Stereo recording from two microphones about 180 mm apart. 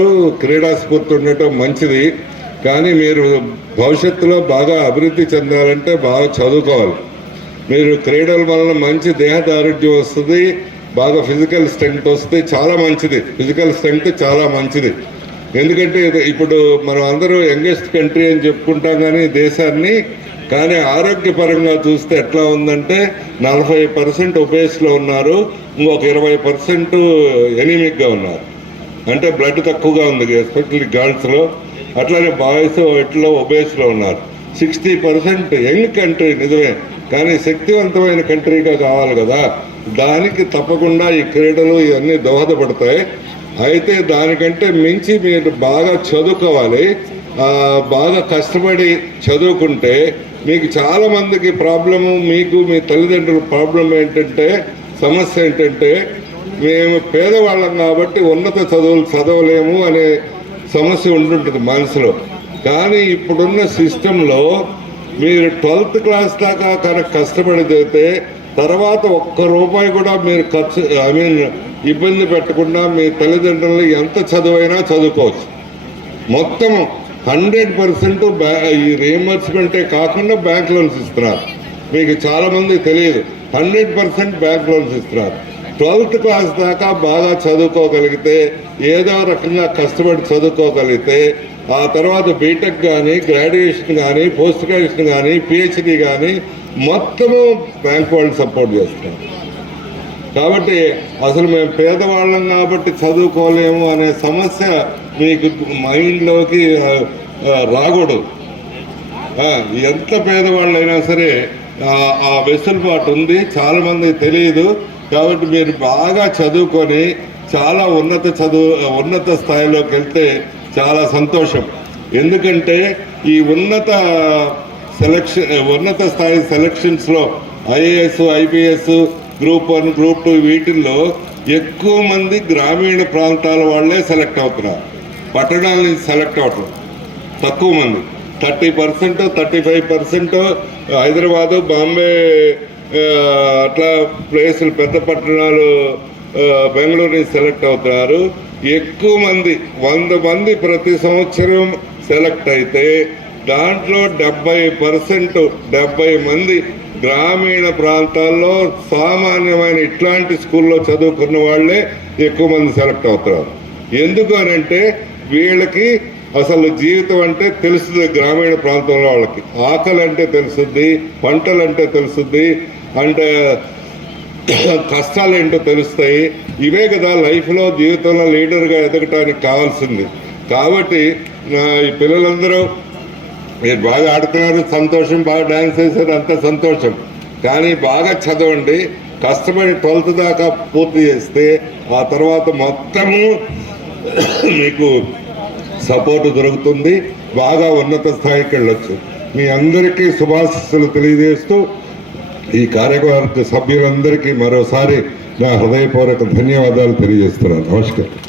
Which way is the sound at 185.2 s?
65° right (ahead or behind).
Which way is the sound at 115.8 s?
60° right (ahead or behind).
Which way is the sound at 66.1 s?
65° right (ahead or behind).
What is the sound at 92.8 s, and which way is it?
A man's voice, 65° right (ahead or behind).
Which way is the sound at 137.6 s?
60° right (ahead or behind).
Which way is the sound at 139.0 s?
60° right (ahead or behind).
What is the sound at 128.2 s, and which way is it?
Speech, 40° right (ahead or behind).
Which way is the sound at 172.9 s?
60° right (ahead or behind).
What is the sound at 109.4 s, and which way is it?
A man's voice, 65° right (ahead or behind).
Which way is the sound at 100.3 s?
65° right (ahead or behind).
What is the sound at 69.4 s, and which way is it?
A man's voice, 65° right (ahead or behind).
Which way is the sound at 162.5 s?
60° right (ahead or behind).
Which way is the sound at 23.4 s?
60° right (ahead or behind).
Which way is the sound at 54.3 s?
65° right (ahead or behind).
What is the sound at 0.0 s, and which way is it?
A man's voice, 60° right (ahead or behind).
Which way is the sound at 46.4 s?
65° right (ahead or behind).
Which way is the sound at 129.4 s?
60° right (ahead or behind).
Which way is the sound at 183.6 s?
65° right (ahead or behind).